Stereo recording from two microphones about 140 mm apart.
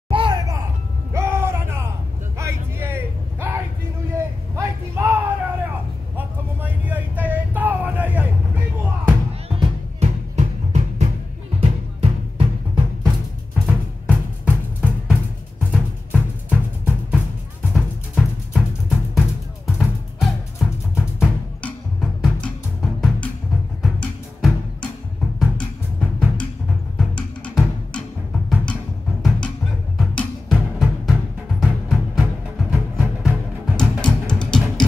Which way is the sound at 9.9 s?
55° right (ahead or behind).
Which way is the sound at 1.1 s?
20° right (ahead or behind).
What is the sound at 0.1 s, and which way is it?
Music, 35° right (ahead or behind).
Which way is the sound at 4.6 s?
15° right (ahead or behind).